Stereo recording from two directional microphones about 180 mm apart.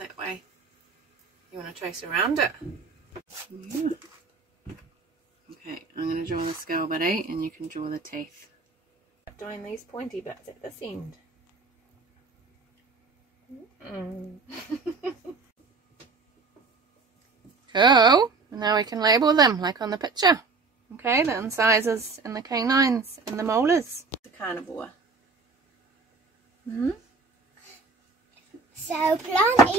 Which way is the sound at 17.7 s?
25° right (ahead or behind).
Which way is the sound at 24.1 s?
5° left (ahead or behind).